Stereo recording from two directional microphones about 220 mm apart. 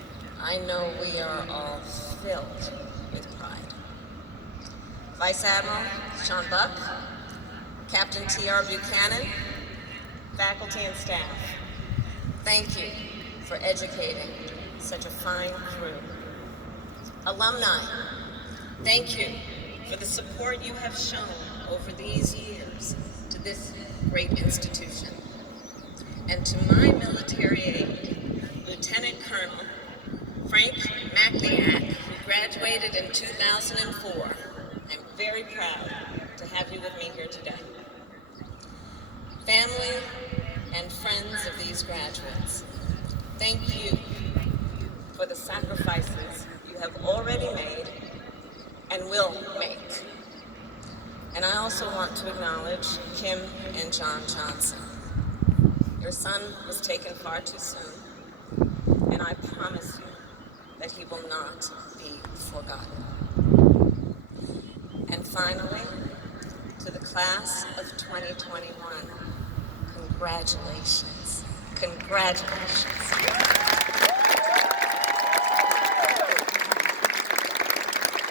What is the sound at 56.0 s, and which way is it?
Speech, 10° left (ahead or behind).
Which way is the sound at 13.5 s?
15° left (ahead or behind).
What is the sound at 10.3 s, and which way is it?
A woman's voice, 15° left (ahead or behind).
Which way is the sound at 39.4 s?
30° left (ahead or behind).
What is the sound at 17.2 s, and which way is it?
A woman's voice, 15° left (ahead or behind).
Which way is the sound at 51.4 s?
10° left (ahead or behind).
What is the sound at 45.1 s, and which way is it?
Speech, 15° left (ahead or behind).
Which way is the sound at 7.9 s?
15° left (ahead or behind).